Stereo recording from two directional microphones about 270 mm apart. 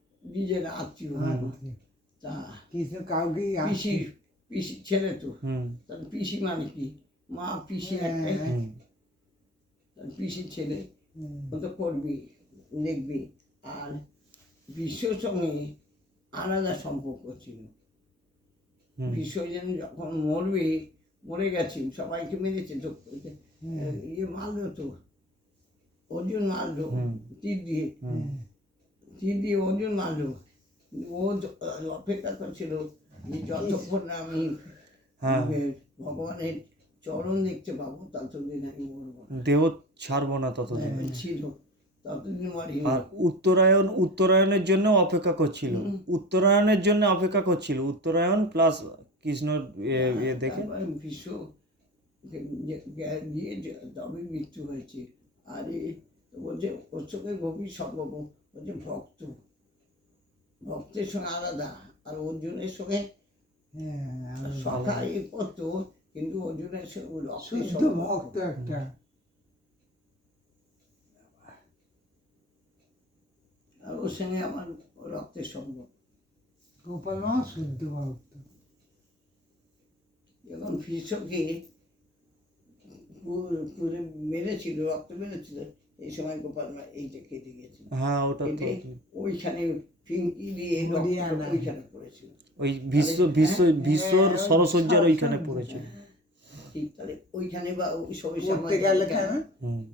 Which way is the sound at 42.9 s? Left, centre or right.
Right.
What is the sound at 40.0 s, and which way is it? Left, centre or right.
Speech, right.